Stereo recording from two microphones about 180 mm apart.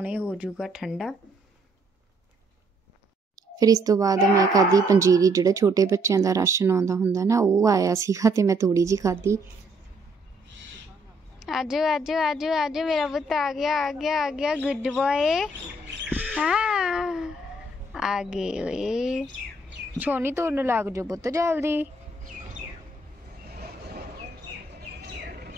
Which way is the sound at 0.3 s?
5° right (ahead or behind).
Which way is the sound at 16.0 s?
10° right (ahead or behind).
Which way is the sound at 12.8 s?
Centre (ahead or behind).